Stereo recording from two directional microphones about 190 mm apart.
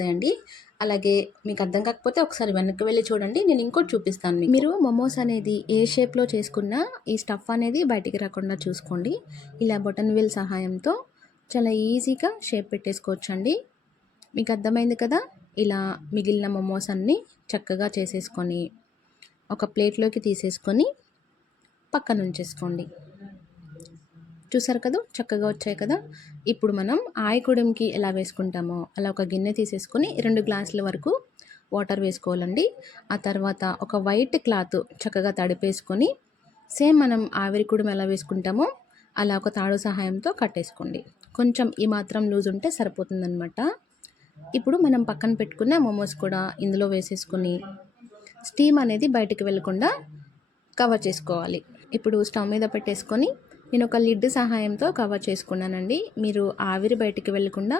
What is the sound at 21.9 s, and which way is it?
A woman's voice, 20° left (ahead or behind).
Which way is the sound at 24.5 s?
20° left (ahead or behind).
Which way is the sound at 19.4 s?
20° left (ahead or behind).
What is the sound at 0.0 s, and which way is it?
Speech, 20° left (ahead or behind).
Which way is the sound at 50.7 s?
15° left (ahead or behind).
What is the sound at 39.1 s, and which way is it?
A woman's voice, 20° left (ahead or behind).